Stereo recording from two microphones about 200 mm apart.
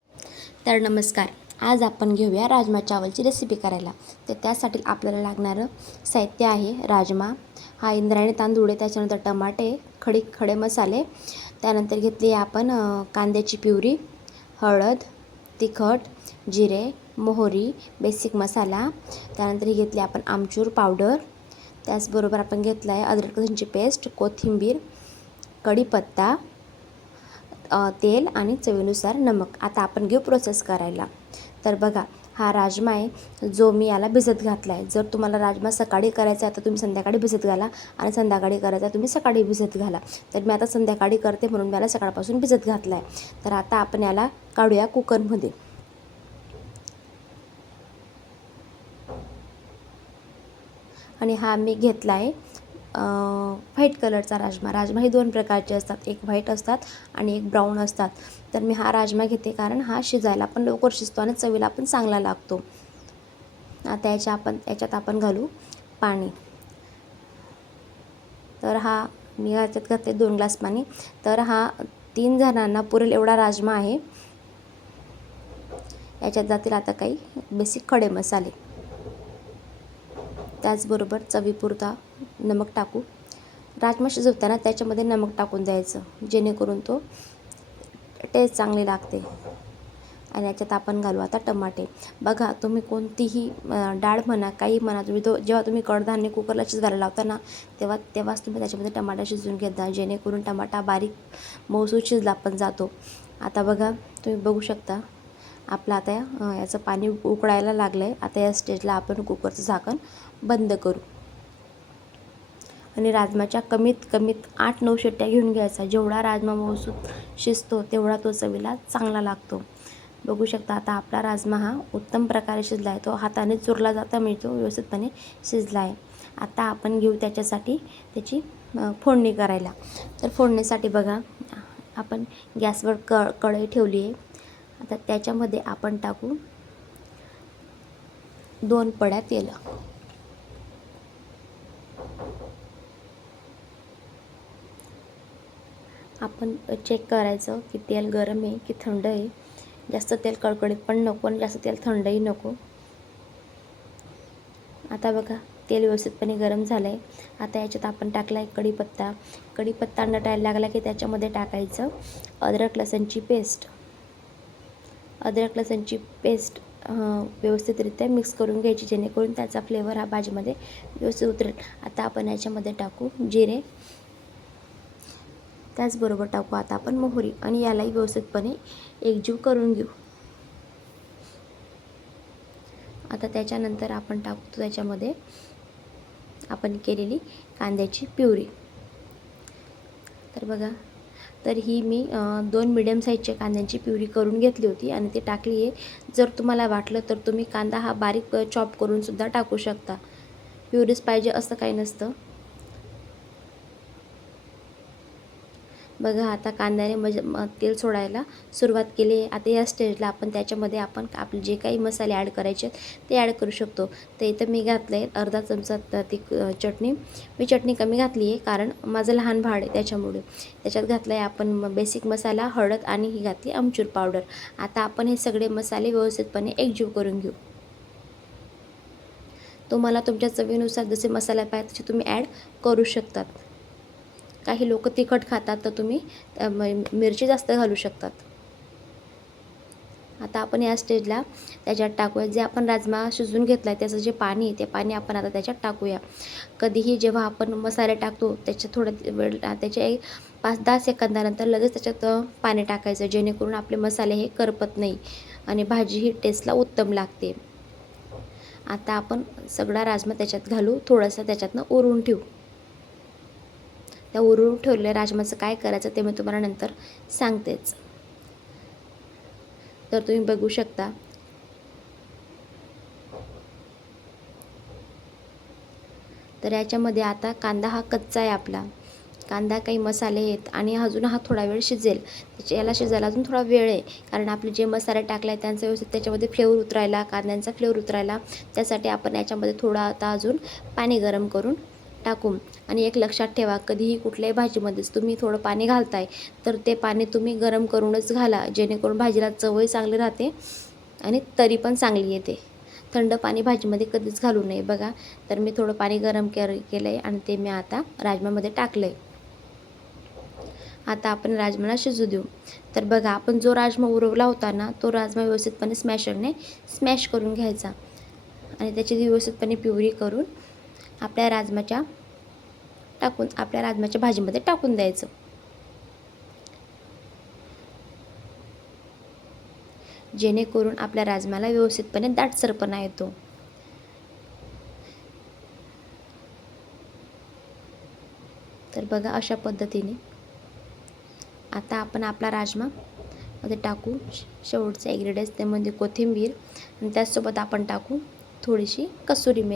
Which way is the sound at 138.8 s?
15° left (ahead or behind).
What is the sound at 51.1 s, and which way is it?
A woman's voice, 20° left (ahead or behind).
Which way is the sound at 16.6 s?
20° left (ahead or behind).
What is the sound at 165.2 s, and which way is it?
A woman's voice, 5° left (ahead or behind).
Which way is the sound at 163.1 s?
10° left (ahead or behind).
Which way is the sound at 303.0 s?
10° right (ahead or behind).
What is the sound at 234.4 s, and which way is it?
A woman's voice, centre (ahead or behind).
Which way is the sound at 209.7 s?
Centre (ahead or behind).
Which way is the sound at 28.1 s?
25° left (ahead or behind).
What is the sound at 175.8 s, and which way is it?
A woman's voice, 10° left (ahead or behind).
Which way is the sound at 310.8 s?
Centre (ahead or behind).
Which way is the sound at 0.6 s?
35° left (ahead or behind).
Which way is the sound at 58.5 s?
20° left (ahead or behind).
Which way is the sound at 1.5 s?
30° left (ahead or behind).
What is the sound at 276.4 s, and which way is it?
A woman's voice, centre (ahead or behind).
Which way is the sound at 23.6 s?
25° left (ahead or behind).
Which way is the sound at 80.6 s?
20° left (ahead or behind).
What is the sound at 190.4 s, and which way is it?
A woman's voice, 5° left (ahead or behind).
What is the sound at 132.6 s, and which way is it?
A woman's voice, 10° left (ahead or behind).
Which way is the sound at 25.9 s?
20° left (ahead or behind).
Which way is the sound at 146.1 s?
10° left (ahead or behind).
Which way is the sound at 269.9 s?
5° right (ahead or behind).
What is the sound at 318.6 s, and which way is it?
A woman's voice, centre (ahead or behind).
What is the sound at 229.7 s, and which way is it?
A woman's voice, centre (ahead or behind).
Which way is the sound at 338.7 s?
Centre (ahead or behind).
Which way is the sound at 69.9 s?
15° left (ahead or behind).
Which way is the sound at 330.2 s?
5° right (ahead or behind).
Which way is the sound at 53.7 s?
20° left (ahead or behind).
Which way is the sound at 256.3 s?
Centre (ahead or behind).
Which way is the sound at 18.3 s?
25° left (ahead or behind).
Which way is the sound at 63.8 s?
20° left (ahead or behind).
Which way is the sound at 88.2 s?
20° left (ahead or behind).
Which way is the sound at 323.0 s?
Centre (ahead or behind).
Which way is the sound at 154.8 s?
5° left (ahead or behind).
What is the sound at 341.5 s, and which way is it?
A woman's voice, centre (ahead or behind).